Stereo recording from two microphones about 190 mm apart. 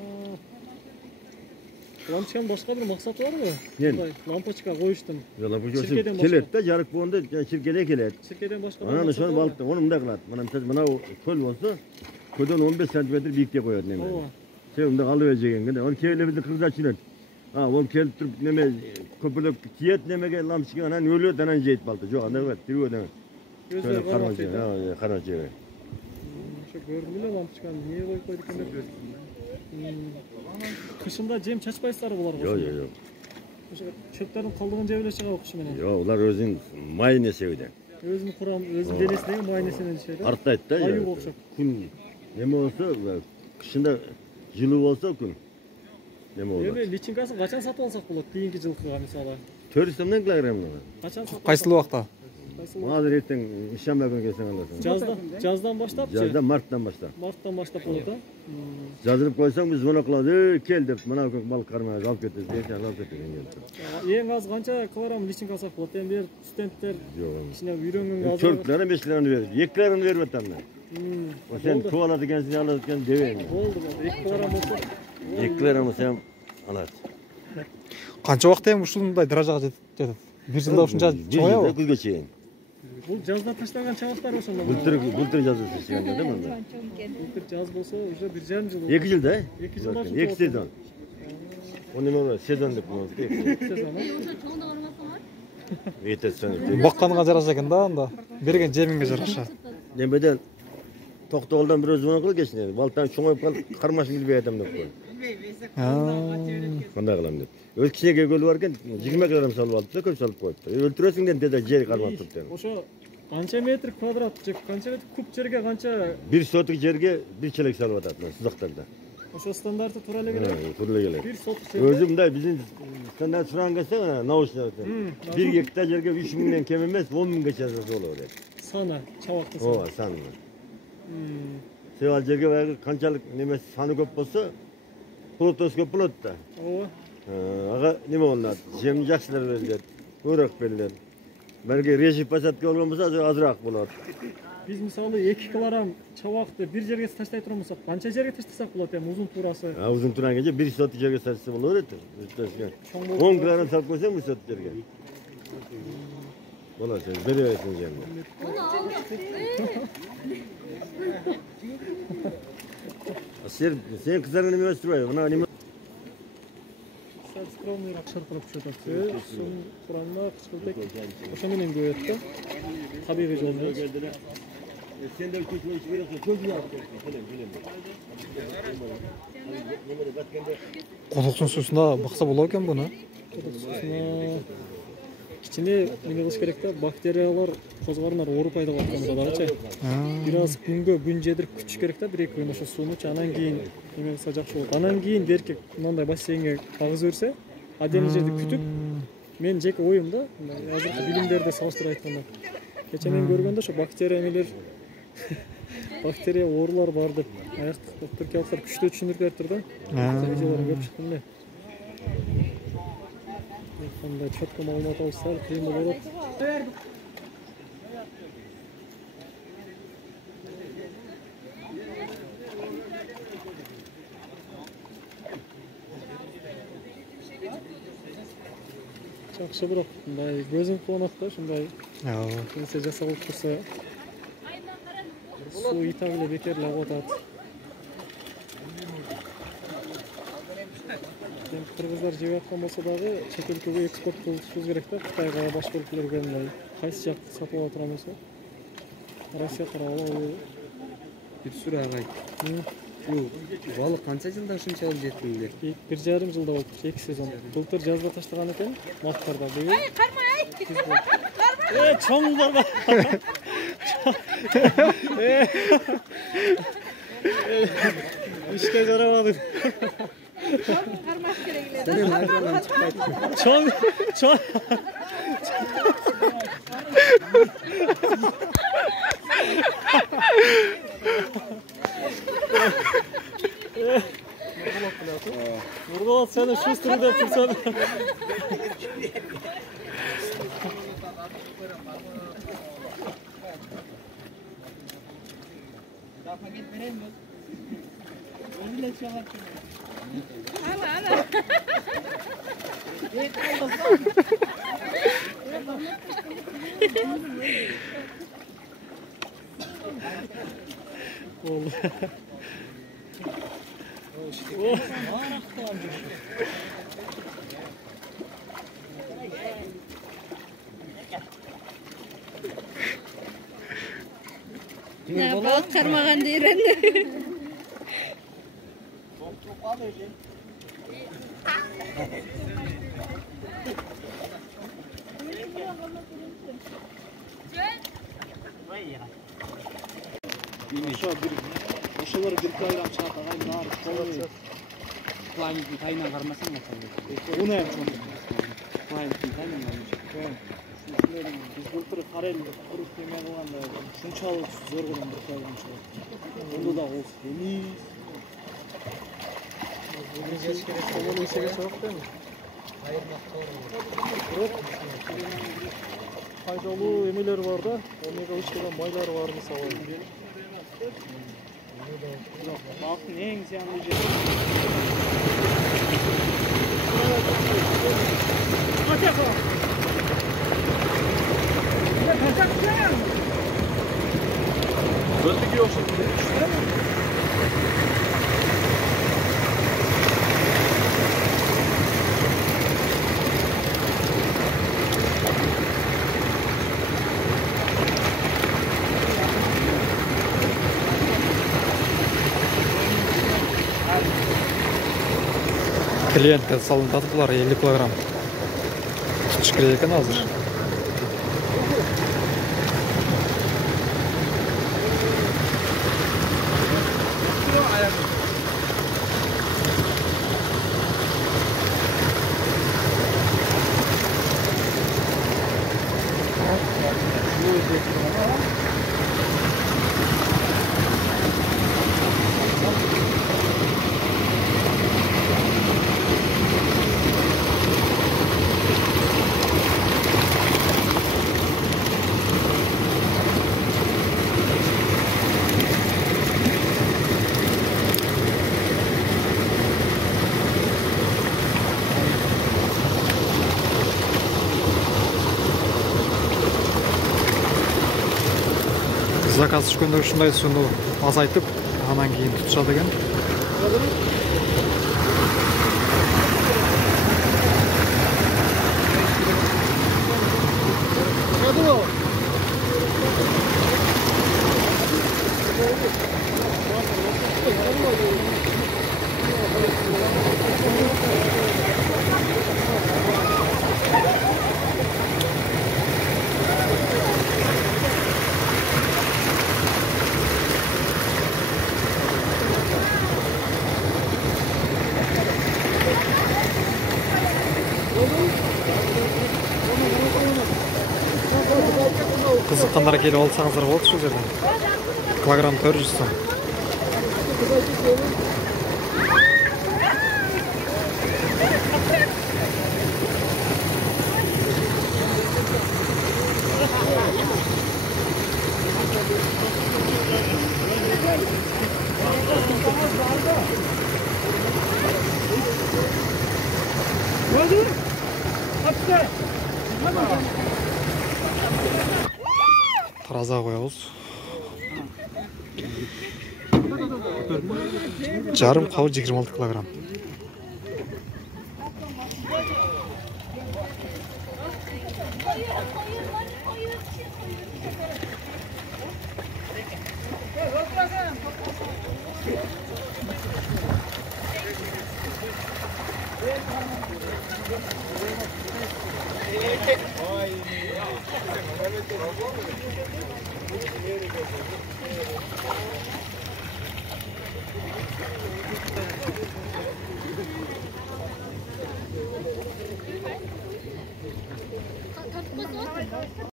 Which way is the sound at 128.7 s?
55° left (ahead or behind).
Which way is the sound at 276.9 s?
Centre (ahead or behind).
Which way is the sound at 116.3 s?
40° left (ahead or behind).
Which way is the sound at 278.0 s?
55° left (ahead or behind).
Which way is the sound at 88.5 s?
55° left (ahead or behind).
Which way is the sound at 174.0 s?
45° right (ahead or behind).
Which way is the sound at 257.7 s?
55° left (ahead or behind).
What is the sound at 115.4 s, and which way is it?
Speech, 55° left (ahead or behind).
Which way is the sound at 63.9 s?
50° left (ahead or behind).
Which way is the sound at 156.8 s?
40° left (ahead or behind).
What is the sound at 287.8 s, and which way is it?
Speech, 50° right (ahead or behind).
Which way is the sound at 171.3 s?
65° left (ahead or behind).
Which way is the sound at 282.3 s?
55° right (ahead or behind).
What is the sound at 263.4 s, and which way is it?
Chuckle, 40° left (ahead or behind).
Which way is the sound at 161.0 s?
60° left (ahead or behind).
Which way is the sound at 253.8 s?
60° left (ahead or behind).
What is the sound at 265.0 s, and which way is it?
Speech, 50° left (ahead or behind).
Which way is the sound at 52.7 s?
55° left (ahead or behind).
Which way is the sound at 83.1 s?
55° left (ahead or behind).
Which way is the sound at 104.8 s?
65° right (ahead or behind).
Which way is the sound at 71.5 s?
45° left (ahead or behind).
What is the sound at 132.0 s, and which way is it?
A man's voice, 40° left (ahead or behind).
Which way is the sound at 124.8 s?
55° left (ahead or behind).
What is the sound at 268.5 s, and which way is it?
Speech, 60° left (ahead or behind).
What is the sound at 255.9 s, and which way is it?
Speech, 50° left (ahead or behind).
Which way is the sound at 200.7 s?
50° right (ahead or behind).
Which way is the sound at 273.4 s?
55° left (ahead or behind).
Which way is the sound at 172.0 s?
55° right (ahead or behind).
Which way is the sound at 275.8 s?
50° left (ahead or behind).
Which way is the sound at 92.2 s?
40° left (ahead or behind).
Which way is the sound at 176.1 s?
40° right (ahead or behind).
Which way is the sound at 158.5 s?
60° left (ahead or behind).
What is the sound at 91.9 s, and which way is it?
Speech, 45° left (ahead or behind).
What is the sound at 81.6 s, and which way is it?
Speech, 40° left (ahead or behind).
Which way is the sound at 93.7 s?
55° left (ahead or behind).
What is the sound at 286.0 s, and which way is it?
Speech, 30° left (ahead or behind).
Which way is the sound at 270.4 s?
55° left (ahead or behind).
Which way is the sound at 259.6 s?
55° right (ahead or behind).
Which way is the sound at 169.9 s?
65° left (ahead or behind).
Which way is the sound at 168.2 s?
55° left (ahead or behind).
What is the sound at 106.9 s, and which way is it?
Speech, 50° left (ahead or behind).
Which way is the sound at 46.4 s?
55° left (ahead or behind).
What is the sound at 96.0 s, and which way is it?
Speech, 40° left (ahead or behind).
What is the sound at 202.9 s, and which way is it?
Speech, 50° left (ahead or behind).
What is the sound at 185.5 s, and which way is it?
Speech, 55° left (ahead or behind).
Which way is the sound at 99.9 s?
50° left (ahead or behind).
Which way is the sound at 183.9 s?
55° left (ahead or behind).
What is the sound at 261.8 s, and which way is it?
Speech, 45° left (ahead or behind).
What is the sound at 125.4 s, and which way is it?
A man's voice, 35° left (ahead or behind).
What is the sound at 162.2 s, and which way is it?
Bird, 60° left (ahead or behind).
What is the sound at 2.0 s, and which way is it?
Speech, 55° left (ahead or behind).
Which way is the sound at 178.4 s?
45° right (ahead or behind).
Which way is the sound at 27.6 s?
65° left (ahead or behind).